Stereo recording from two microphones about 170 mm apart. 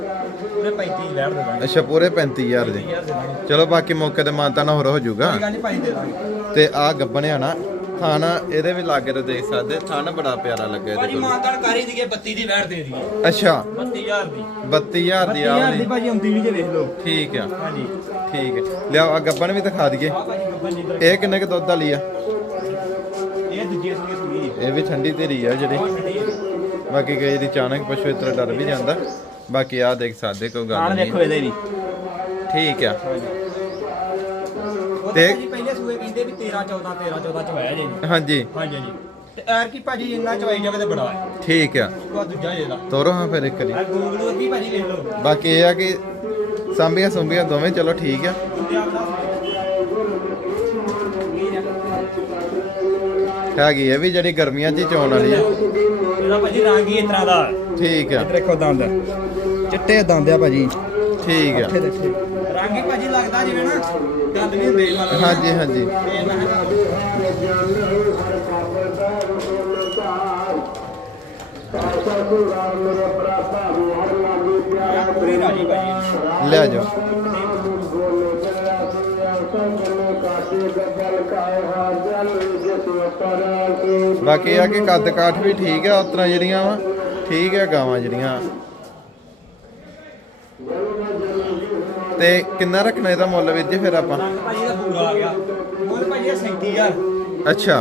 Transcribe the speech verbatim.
ਪੂਰੇ ਪੈਂਤੀ ਹਜ਼ਾਰ ਦੇ ਦਾਂਗੇ। ਅੱਛਾ ਪੂਰੇ ਪੈਂਤੀ ਹਜ਼ਾਰ ਦੇ। ਚਲੋ ਬਾਕੀ ਮੌਕੇ ਤੇ ਮਾਨਤਾ ਨਾ ਹੋਰ ਹੋ ਜਾਊਗਾ ਤੇ ਆ ਗੱਬਣਿਆ ਨਾ ਥਾਣਾ ਇਹਦੇ ਵੀ ਲਾਗੇ ਤੇ ਦੇਖ ਸਕਦੇ ਥਾਣਾ ਬੜਾ ਪਿਆਰਾ ਲੱਗਾ ਇਹਦੇ ਕੋਲ। ਮਾਨਤਾ ਕਰੀ ਦੀਏ ਬੱਤੀ ਦੀ ਵੈਟ ਦੇ ਦਈਏ। ਅੱਛਾ ਬੱਤੀ ਹਜ਼ਾਰ ਦੀ ਬੱਤੀ ਹਜ਼ਾਰ ਦੀ ਆ ਵਾਲੀ ਭਾਜੀ ਆਉਂਦੀ ਵੀ ਜੇ ਵੇਖ ਲਓ। ਠੀਕ ਆ ਹਾਂਜੀ ਠੀਕ ਹੈ ਲਿਆਓ ਆ ਗੱਬਣ ਵੀ ਦਿਖਾ ਦਈਏ। ਇਹ ਕਿੰਨੇ ਕ ਦੁੱਧ ਵਾਲੀ ਆ? ਇਹ ਦੂਜੀ ਸੂਈ ਇਹ ਵੀ ਠੰਡੀ ਧੀਰੀ ਆ ਜਿਹੜੀ। ਬਾਕੀ ਕਈ ਦੀ ਅਚਾਨਕ ਪਸ਼ੂ ਇਸ ਤਰ੍ਹਾਂ ਡਰ ਵੀ ਜਾਂਦਾ। ਬਾਕੀ ਆ ਦੇਖ ਸਕਦੇ ਕੋਈ ਗੱਲ ਨਹੀਂ। ਦੇਖੋ ਇਹਦੇ ਵੀ ਠੀਕ ਆ ਤੇ ਪਹਿਲੇ ਸੂਏ ਕਹਿੰਦੇ ਵੀ ਤੇਰਾਂ ਚੌਦਾਂ ਤੇਰਾਂ ਚੌਦਾਂ ਚ ਹੋਇਆ ਜੀ। ਹਾਂਜੀ ਹਾਂਜੀ ਜੀ ਤੇ ਐਰ ਕੀ ਭਾਜੀ ਇੰਨਾ ਚਵਾਈ ਜਾਵੇ ਤੇ ਬੜਾ ਹੈ। ਠੀਕ ਆ ਦੂਜਾ ਇਹਦਾ ਤੋਰੋ ਹਾਂ ਫਿਰ ਇੱਕ ਵਾਰੀ ਗੂਗਲ ਅੱਗੀ ਭਾਜੀ ਵੇਖ ਲਓ। ਬਾਕੀ ਇਹ ਆ ਕਿ ਸਾਂਭੀਆਂ ਸੁੰਭੀਆਂ ਦੋਵੇਂ ਚਲੋ ਠੀਕ ਆ। ਹੈਗੀ ਇਹ ਵੀ ਜਿਹੜੀ ਗਰਮੀਆਂ 'ਚ ਹੀ ਚੋਣ ਵਾਲੀ ਹੈ। ਇਹਦਾ ਭਾਜੀ ਰੰਗ ਹੀ ਇਸ ਤਰ੍ਹਾਂ ਦਾ। ਠੀਕ ਆ ਦੇਖੋ ਦੰਦ ਚਿੱਟੇ ਦੰਦ ਆ ਭਾਜੀ। ਠੀਕ ਆ ਰੰਗ ਹੀ ਭਾਜੀ ਲੱਗਦਾ ਜਿਵੇਂ ਨਾ ਦੰਦ ਨਹੀਂ ਹੁੰਦੇ। ਹਾਂਜੀ ਹਾਂਜੀ ਲੈ ਜਾਓ। ਬਾਕੀ ਆ ਕਿ ਕੱਦ ਕਾਠ ਵੀ ਠੀਕ ਆ ਉਸ ਤਰ੍ਹਾਂ ਜਿਹੜੀਆਂ ਵਾ ਠੀਕ ਆ ਗਾਵਾਂ ਜਿਹੜੀਆਂ। ਤੇ ਕਿੰਨਾ ਰੱਖਣਾ ਇਹਦਾ ਮੁੱਲ ਵੀਰ ਜੀ ਫਿਰ ਆਪਾਂ? ਭਾਜੀ ਦਾ ਪੂਰਾ ਆ ਗਿਆ ਮੁੱਲ ਭਾਜੀ ਸੈਂਤੀ ਹਜ਼ਾਰ। ਅੱਛਾ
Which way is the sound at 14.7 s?
15° left (ahead or behind).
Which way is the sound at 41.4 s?
15° left (ahead or behind).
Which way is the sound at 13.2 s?
15° left (ahead or behind).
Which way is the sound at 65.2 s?
20° left (ahead or behind).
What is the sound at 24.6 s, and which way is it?
A man's voice, 20° left (ahead or behind).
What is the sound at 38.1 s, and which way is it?
A man's voice, 10° left (ahead or behind).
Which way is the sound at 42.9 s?
20° left (ahead or behind).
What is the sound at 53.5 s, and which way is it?
A man's voice, 15° left (ahead or behind).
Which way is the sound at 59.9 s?
65° left (ahead or behind).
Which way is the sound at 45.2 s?
20° left (ahead or behind).